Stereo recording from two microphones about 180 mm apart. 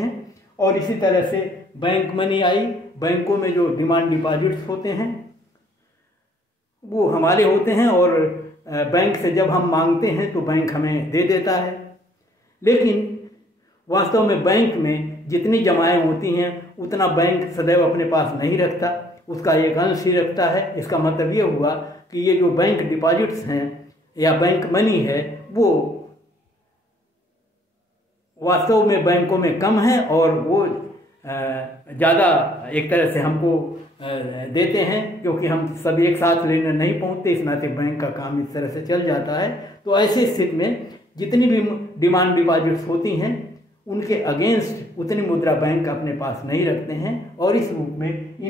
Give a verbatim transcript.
और इसी तरह से बैंक मनी आई, बैंकों में जो डिमांड डिपॉजिट्स होते हैं वो हमारे होते हैं और बैंक से जब हम मांगते हैं तो बैंक हमें दे देता है। लेकिन वास्तव में बैंक में जितनी जमाएं होती हैं उतना बैंक सदैव अपने पास नहीं रखता, उसका एक अंश ही रखता है। इसका मतलब ये हुआ कि ये जो बैंक डिपॉजिट्स हैं या बैंक मनी है वो वास्तव में बैंकों में कम है और वो ज़्यादा एक तरह से हमको देते हैं, क्योंकि हम सब एक साथ लेने नहीं पहुंचते, इस नाते बैंक का काम इस तरह से चल जाता है। तो ऐसी स्थिति में जितनी भी डिमांड डिपॉजिट्स होती हैं उनके अगेंस्ट उतनी मुद्रा बैंक अपने पास नहीं रखते हैं और इस रूप में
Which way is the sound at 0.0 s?
20° left (ahead or behind).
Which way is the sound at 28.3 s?
20° left (ahead or behind).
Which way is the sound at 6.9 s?
15° left (ahead or behind).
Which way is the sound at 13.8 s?
20° left (ahead or behind).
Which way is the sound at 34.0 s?
25° left (ahead or behind).